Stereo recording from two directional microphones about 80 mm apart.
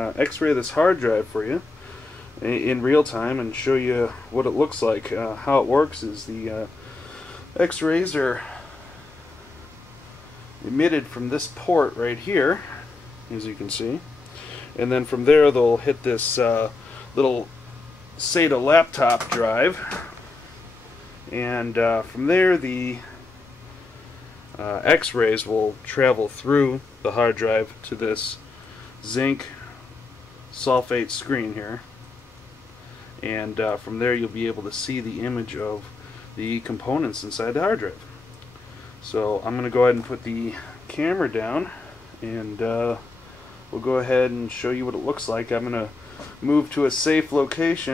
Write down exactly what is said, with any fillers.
uh, x-ray this hard drive for you in, in real time and show you what it looks like. Uh, how it works is the uh, x-rays are emitted from this port right here, as you can see, and then from there they'll hit this uh, little SATA laptop drive, and uh, from there the uh, x-rays will travel through the hard drive to this zinc sulfate screen here, and uh, from there you'll be able to see the image of the components inside the hard drive. So I'm going to go ahead and put the camera down, and uh, we'll go ahead and show you what it looks like. I'm going to move to a safe location.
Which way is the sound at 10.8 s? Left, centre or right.
Centre.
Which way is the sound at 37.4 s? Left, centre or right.
Left.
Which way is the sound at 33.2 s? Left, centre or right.
Left.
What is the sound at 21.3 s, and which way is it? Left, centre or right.
Speech, left.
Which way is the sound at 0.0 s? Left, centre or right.
Centre.